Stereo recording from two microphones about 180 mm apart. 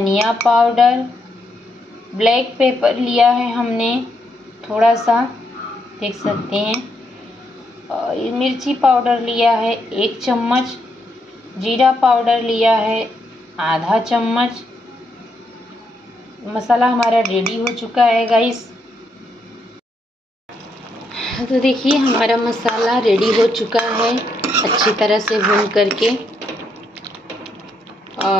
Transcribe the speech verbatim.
धनिया powder, black pepper लिया है हमने थोड़ा सा, देख सकते हैं, और मिर्ची पाउडर लिया है एक चम्मच, जीरा पाउडर लिया है आधा चम्मच। मसाला हमारा रेडी हो चुका है गाइस। तो देखिए हमारा मसाला रेडी हो चुका है अच्छी तरह से भून करके। और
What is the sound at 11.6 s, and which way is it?
A woman's voice, centre (ahead or behind).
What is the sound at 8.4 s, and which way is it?
A woman's voice, centre (ahead or behind).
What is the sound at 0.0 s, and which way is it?
A woman's voice, centre (ahead or behind).